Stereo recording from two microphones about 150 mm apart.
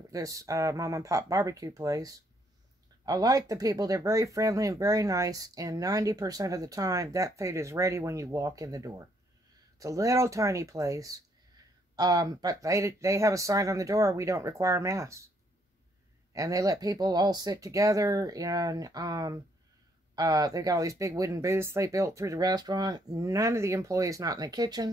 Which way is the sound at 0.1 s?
25° right (ahead or behind).